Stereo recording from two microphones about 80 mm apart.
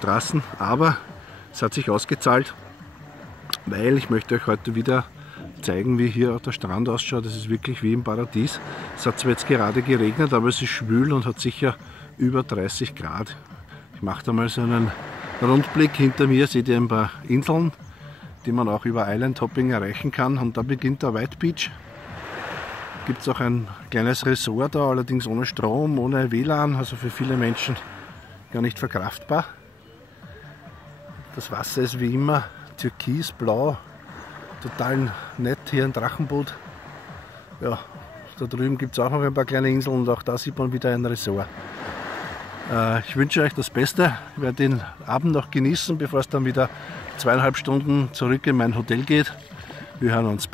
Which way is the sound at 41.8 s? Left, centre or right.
Left.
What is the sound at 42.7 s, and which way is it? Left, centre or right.
Speech, centre.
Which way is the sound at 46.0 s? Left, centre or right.
Centre.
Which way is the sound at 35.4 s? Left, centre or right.
Left.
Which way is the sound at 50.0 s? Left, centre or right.
Centre.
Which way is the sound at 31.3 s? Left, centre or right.
Left.